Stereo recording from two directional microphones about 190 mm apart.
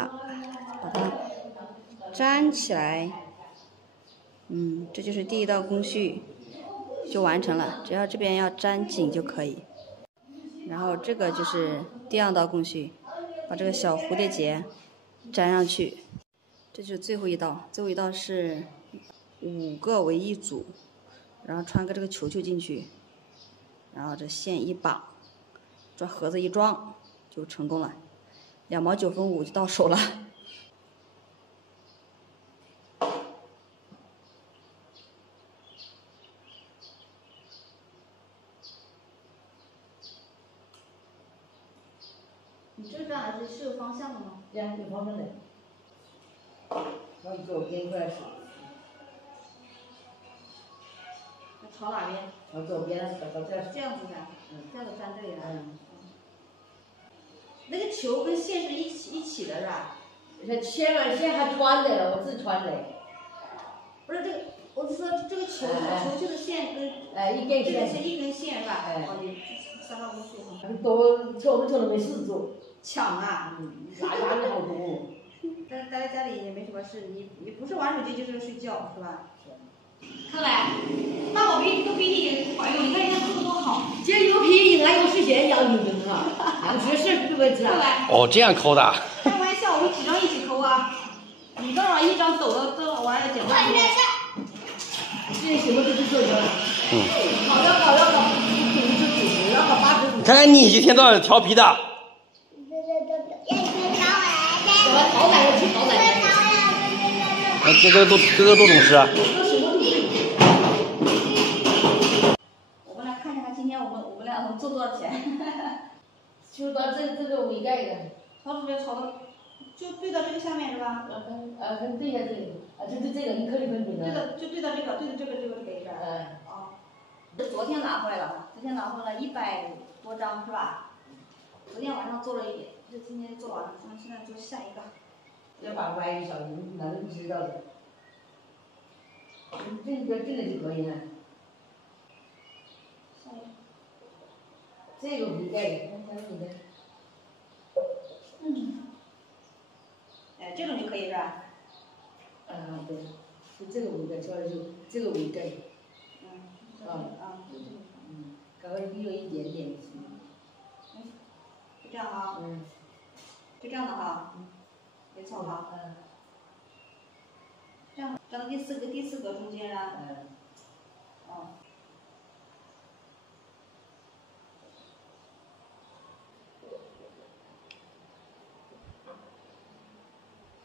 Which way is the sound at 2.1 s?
50° right (ahead or behind).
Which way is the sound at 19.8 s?
60° right (ahead or behind).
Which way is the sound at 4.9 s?
55° right (ahead or behind).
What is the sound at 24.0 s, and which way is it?
Speech, 60° right (ahead or behind).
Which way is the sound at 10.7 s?
55° right (ahead or behind).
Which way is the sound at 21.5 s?
60° right (ahead or behind).